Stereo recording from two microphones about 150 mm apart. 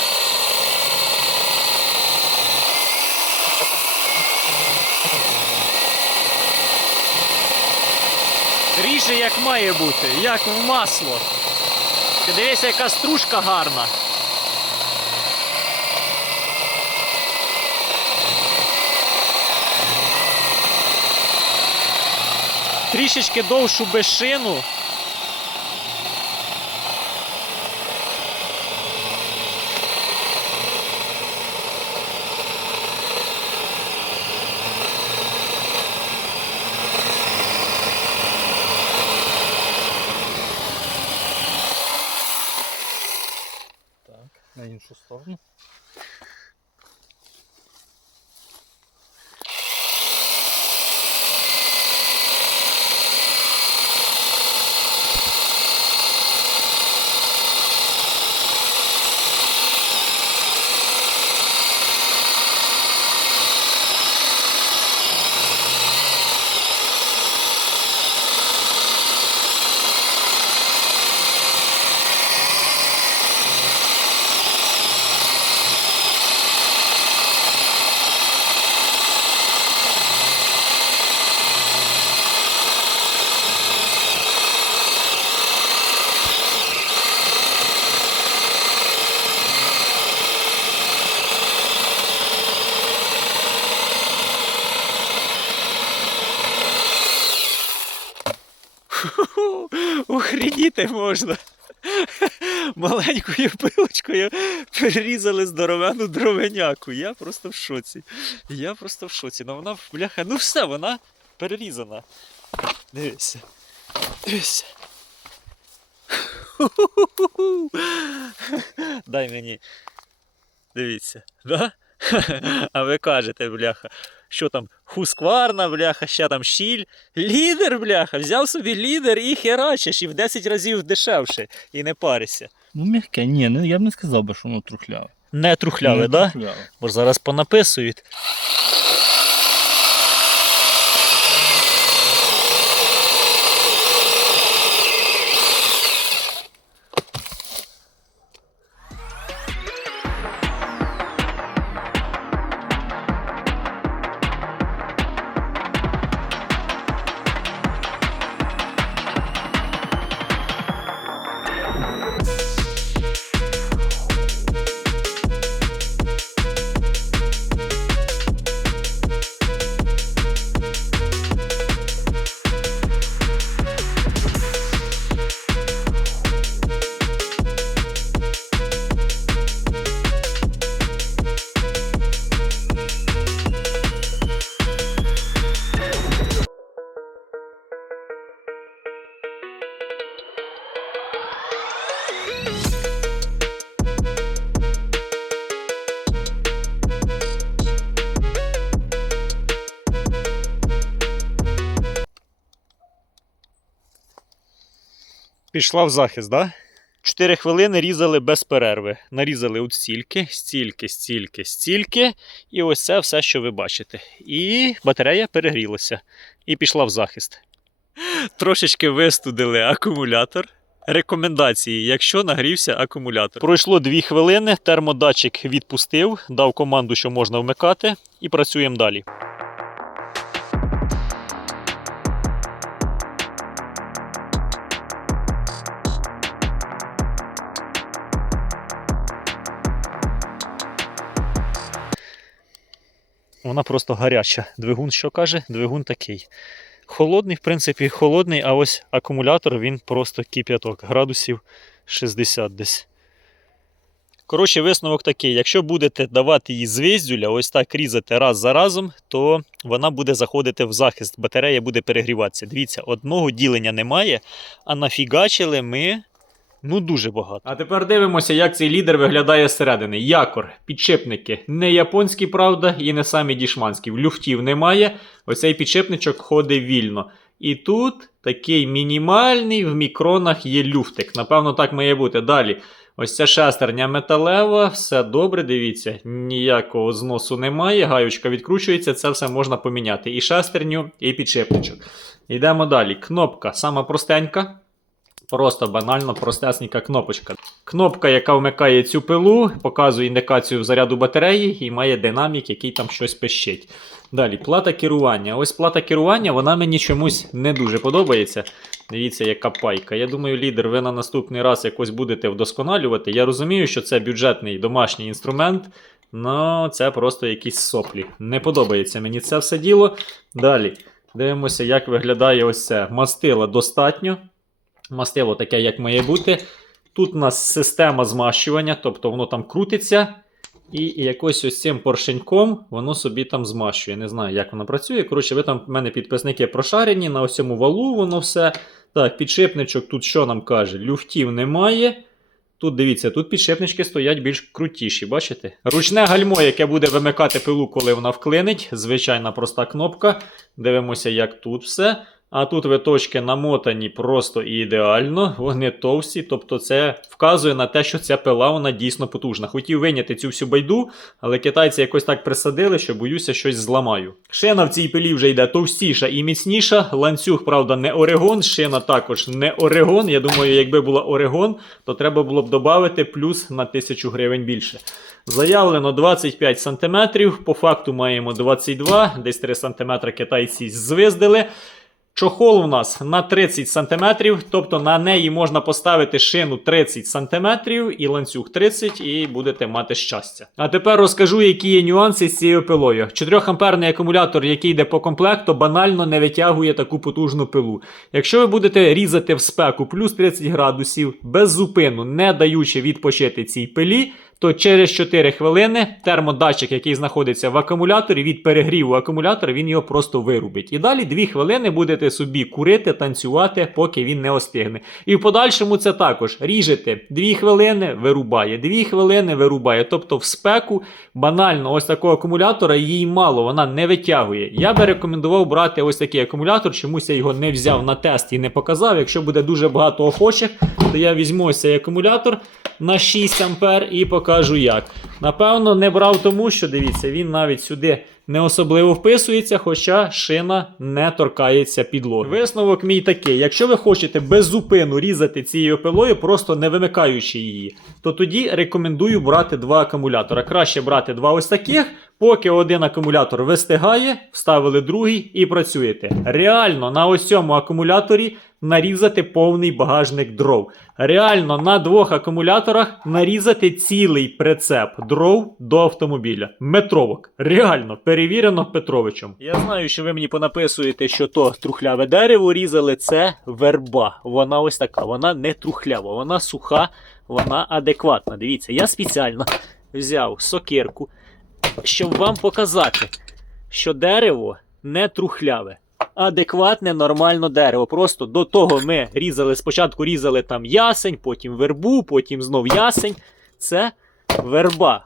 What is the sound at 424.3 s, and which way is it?
A man's voice, 15° right (ahead or behind).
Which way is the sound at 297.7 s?
5° right (ahead or behind).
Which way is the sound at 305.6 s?
10° right (ahead or behind).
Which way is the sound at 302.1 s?
30° right (ahead or behind).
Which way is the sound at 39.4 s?
45° right (ahead or behind).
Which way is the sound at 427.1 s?
25° right (ahead or behind).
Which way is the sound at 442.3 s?
5° right (ahead or behind).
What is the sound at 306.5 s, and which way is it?
Speech, 45° right (ahead or behind).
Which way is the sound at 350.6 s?
Centre (ahead or behind).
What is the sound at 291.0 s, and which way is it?
Speech, 10° right (ahead or behind).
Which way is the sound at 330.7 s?
20° right (ahead or behind).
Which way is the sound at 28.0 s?
5° right (ahead or behind).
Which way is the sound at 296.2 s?
30° right (ahead or behind).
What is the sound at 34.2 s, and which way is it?
Vehicle, 45° right (ahead or behind).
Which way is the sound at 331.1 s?
35° right (ahead or behind).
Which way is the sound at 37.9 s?
15° right (ahead or behind).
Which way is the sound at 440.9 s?
20° right (ahead or behind).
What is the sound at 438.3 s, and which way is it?
Speech, 55° right (ahead or behind).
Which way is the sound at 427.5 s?
40° right (ahead or behind).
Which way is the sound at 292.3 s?
20° right (ahead or behind).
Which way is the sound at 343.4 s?
20° right (ahead or behind).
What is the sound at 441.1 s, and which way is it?
Speech, 35° right (ahead or behind).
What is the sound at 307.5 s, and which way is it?
Speech, 20° right (ahead or behind).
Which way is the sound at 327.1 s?
20° right (ahead or behind).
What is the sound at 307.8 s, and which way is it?
Speech, 5° right (ahead or behind).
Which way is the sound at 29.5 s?
50° right (ahead or behind).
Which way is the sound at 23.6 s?
5° right (ahead or behind).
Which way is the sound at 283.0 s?
Centre (ahead or behind).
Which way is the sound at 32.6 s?
10° right (ahead or behind).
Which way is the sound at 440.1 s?
Centre (ahead or behind).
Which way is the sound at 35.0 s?
10° right (ahead or behind).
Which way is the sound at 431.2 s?
50° right (ahead or behind).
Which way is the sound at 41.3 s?
10° right (ahead or behind).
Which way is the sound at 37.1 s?
55° right (ahead or behind).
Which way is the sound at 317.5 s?
25° right (ahead or behind).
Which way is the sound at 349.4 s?
25° right (ahead or behind).